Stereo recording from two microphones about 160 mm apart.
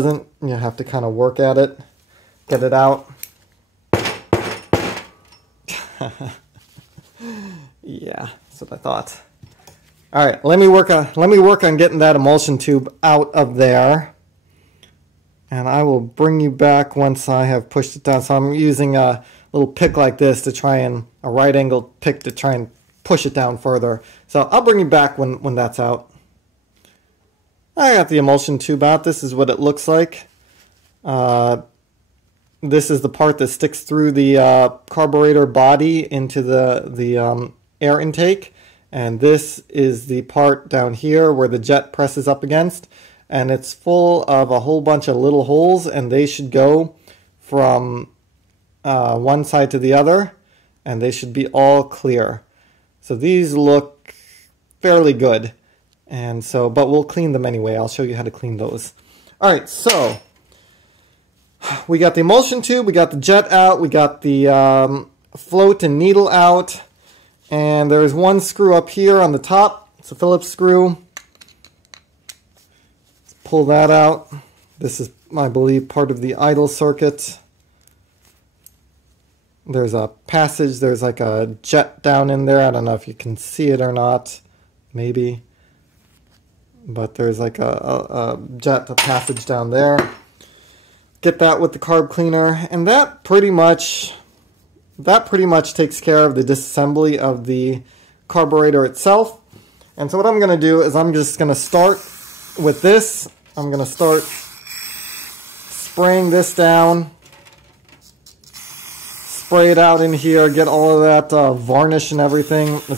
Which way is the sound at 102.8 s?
40° right (ahead or behind).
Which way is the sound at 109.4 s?
40° right (ahead or behind).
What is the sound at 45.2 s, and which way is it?
Speech, 45° right (ahead or behind).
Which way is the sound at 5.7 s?
40° right (ahead or behind).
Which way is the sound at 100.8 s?
40° right (ahead or behind).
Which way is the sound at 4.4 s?
20° right (ahead or behind).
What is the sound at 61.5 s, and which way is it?
Speech, 40° right (ahead or behind).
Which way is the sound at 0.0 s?
30° right (ahead or behind).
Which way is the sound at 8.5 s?
20° right (ahead or behind).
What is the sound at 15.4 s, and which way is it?
Speech, 55° right (ahead or behind).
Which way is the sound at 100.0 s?
25° right (ahead or behind).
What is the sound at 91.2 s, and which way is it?
Speech, 40° right (ahead or behind).